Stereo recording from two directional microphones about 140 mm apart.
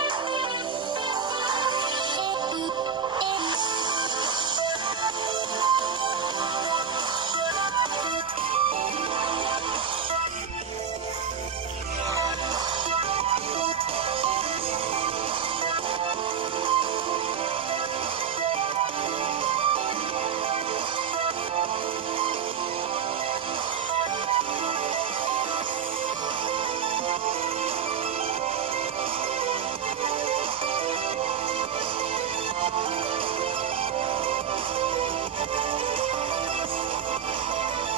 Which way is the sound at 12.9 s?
40° right (ahead or behind).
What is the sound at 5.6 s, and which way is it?
Music, 30° right (ahead or behind).